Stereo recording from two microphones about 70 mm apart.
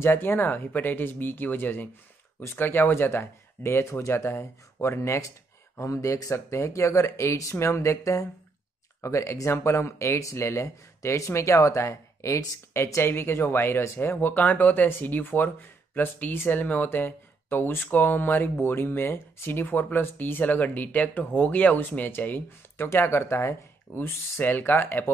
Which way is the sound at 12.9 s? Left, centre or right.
Left.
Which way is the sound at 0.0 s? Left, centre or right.
Left.